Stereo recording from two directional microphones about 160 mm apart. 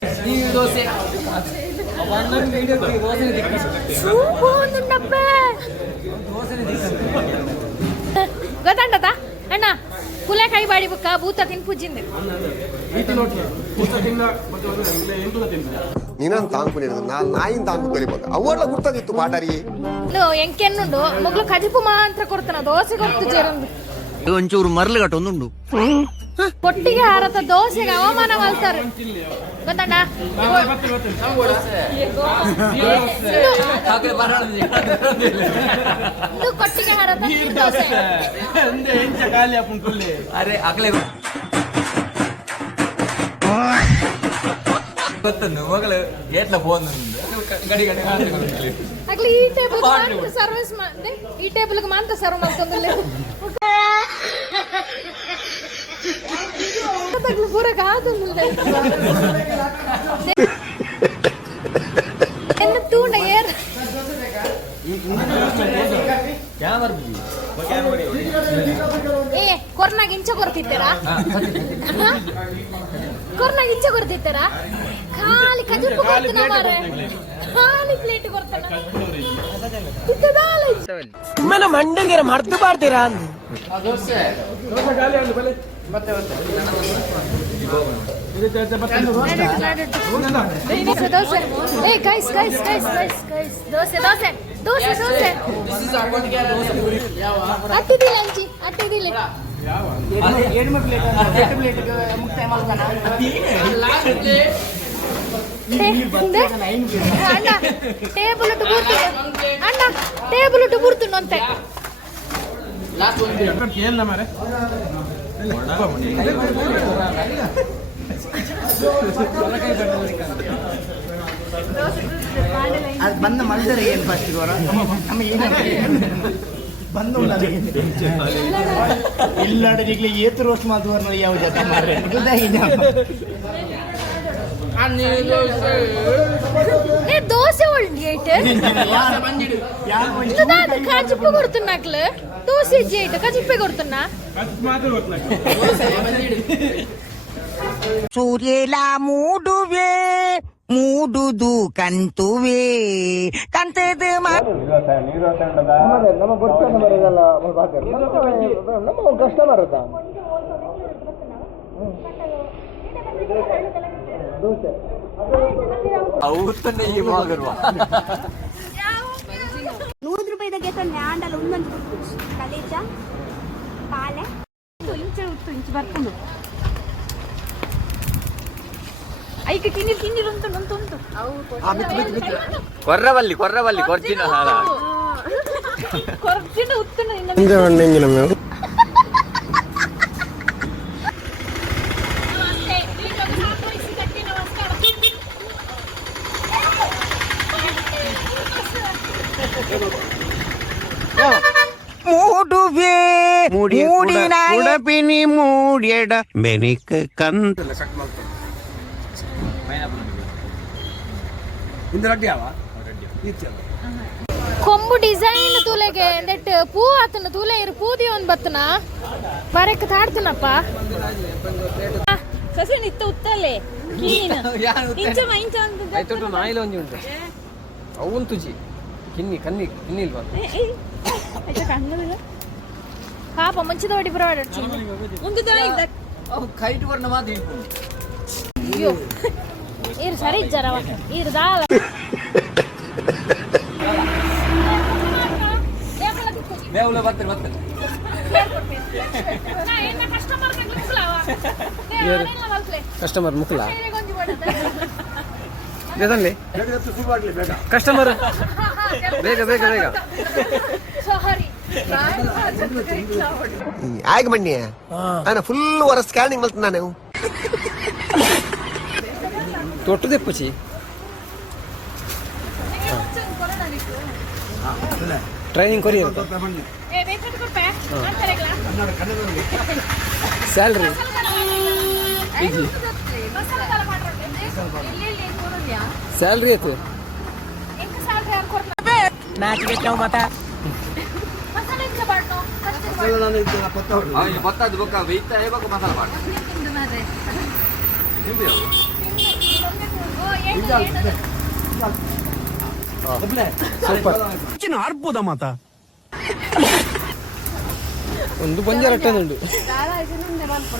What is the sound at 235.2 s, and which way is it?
Speech, 30° left (ahead or behind).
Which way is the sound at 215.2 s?
10° right (ahead or behind).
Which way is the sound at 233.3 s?
10° left (ahead or behind).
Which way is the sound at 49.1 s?
25° right (ahead or behind).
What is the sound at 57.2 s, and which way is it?
A woman's voice, 20° right (ahead or behind).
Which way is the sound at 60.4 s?
Centre (ahead or behind).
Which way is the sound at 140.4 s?
Centre (ahead or behind).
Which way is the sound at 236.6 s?
20° left (ahead or behind).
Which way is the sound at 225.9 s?
5° right (ahead or behind).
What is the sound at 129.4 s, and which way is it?
A man's voice, 40° left (ahead or behind).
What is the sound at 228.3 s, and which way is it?
Speech, 10° right (ahead or behind).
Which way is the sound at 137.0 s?
Centre (ahead or behind).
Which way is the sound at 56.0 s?
Centre (ahead or behind).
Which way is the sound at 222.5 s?
35° left (ahead or behind).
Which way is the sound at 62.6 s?
20° right (ahead or behind).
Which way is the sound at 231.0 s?
Centre (ahead or behind).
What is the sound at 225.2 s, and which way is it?
A woman's voice, 45° left (ahead or behind).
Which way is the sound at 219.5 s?
15° left (ahead or behind).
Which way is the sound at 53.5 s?
Centre (ahead or behind).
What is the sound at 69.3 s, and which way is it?
A woman's voice, 20° right (ahead or behind).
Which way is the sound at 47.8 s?
30° left (ahead or behind).